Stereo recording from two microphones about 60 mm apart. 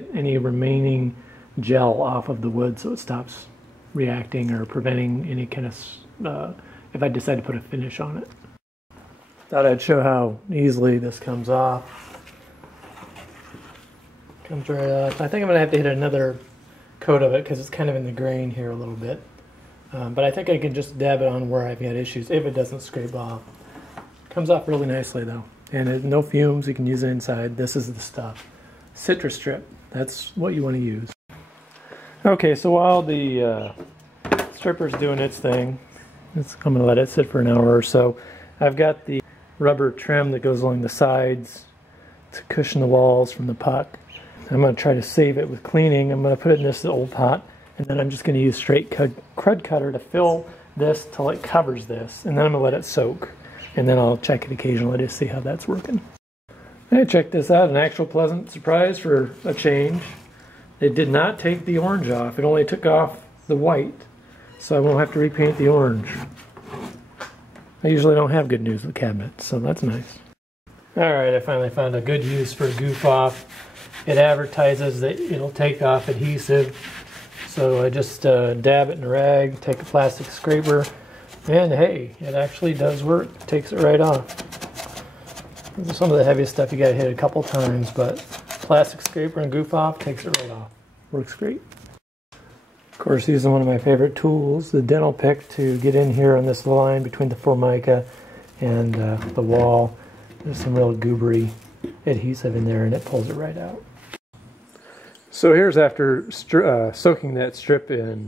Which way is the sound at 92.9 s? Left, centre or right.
Right.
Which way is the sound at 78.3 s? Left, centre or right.
Right.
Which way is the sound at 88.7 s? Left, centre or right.
Centre.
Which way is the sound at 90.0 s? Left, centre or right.
Centre.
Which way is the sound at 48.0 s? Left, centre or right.
Left.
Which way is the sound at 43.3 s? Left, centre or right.
Left.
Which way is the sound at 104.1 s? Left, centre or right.
Right.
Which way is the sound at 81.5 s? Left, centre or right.
Centre.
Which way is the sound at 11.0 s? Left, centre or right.
Right.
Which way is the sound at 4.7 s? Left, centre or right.
Right.